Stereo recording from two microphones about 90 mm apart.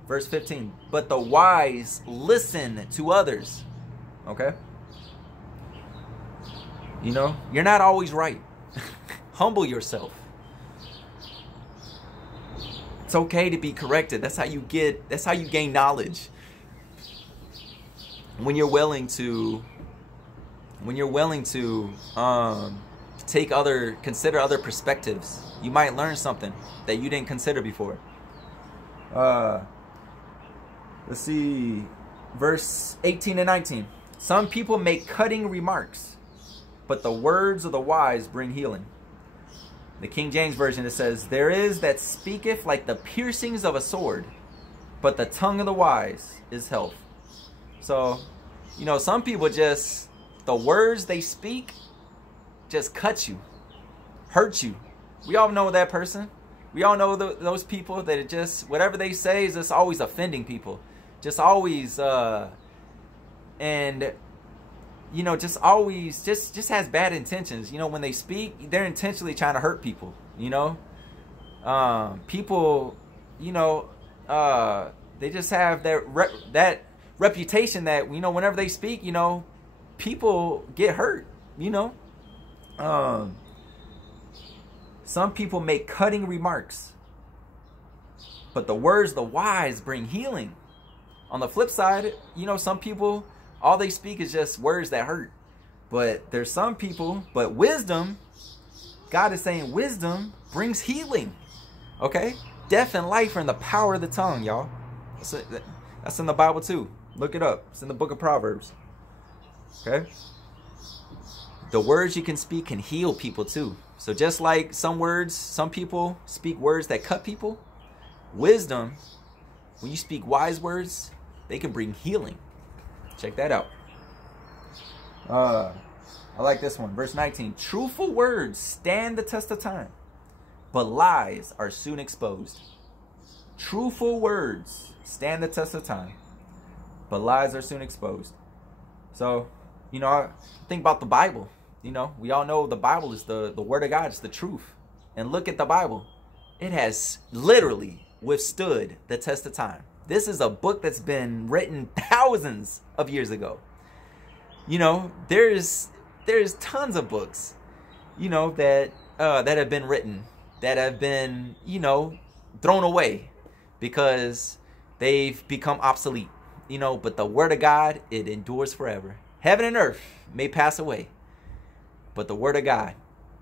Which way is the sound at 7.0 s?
15° right (ahead or behind).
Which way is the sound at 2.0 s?
Centre (ahead or behind).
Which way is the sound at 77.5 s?
20° right (ahead or behind).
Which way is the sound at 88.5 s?
25° right (ahead or behind).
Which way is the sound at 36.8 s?
20° right (ahead or behind).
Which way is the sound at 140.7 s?
10° right (ahead or behind).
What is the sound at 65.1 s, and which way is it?
Speech, 15° right (ahead or behind).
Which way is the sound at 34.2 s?
15° right (ahead or behind).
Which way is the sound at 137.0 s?
20° right (ahead or behind).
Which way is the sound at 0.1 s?
15° right (ahead or behind).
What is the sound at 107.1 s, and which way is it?
Speech, 15° right (ahead or behind).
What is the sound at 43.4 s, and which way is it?
A man's voice, 10° right (ahead or behind).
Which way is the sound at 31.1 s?
35° right (ahead or behind).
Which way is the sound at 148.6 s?
10° right (ahead or behind).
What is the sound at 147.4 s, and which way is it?
Speech, 20° right (ahead or behind).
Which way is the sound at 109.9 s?
15° right (ahead or behind).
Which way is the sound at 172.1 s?
5° right (ahead or behind).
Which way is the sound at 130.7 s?
20° right (ahead or behind).